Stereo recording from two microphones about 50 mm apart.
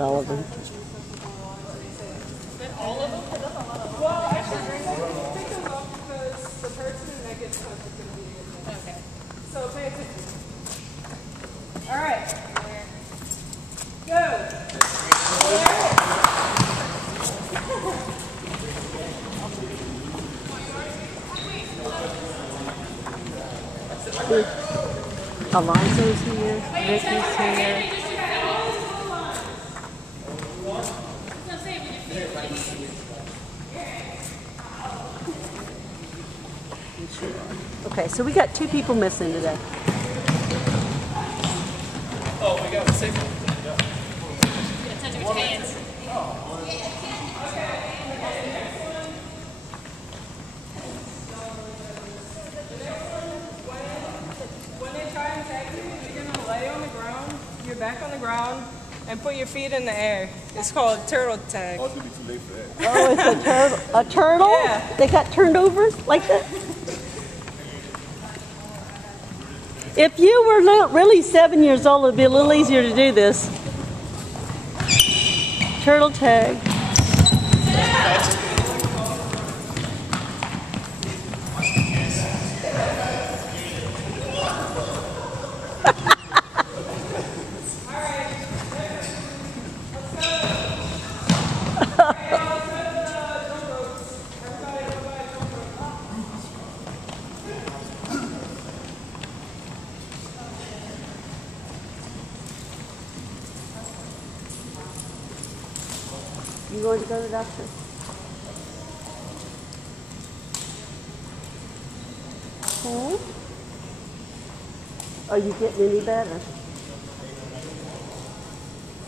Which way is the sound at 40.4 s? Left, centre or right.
Centre.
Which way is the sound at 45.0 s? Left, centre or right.
Centre.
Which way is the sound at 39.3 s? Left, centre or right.
Centre.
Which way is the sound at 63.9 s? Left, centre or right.
Centre.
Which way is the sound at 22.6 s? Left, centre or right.
Centre.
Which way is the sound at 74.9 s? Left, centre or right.
Centre.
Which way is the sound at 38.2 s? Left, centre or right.
Centre.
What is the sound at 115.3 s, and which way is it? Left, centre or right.
Speech, right.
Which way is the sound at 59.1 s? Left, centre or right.
Centre.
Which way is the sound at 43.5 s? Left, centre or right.
Centre.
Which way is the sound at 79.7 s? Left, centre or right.
Centre.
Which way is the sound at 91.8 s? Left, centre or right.
Centre.